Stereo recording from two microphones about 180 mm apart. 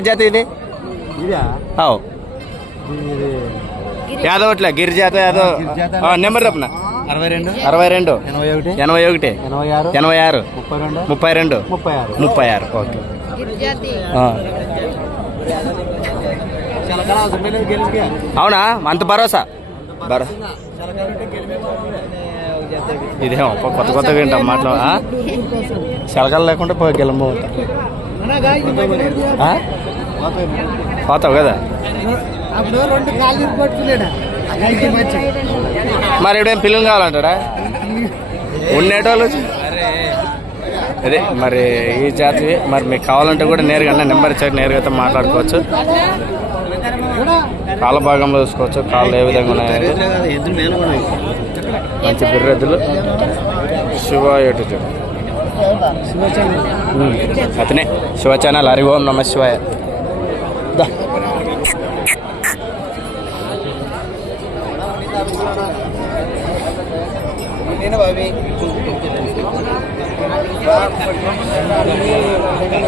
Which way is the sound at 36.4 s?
5° left (ahead or behind).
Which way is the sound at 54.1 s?
Centre (ahead or behind).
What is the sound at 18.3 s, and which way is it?
A man's voice, 10° left (ahead or behind).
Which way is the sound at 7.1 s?
50° left (ahead or behind).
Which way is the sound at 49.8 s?
75° left (ahead or behind).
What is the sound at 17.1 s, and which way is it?
Speech, 65° left (ahead or behind).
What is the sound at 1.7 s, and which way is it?
Speech, 10° left (ahead or behind).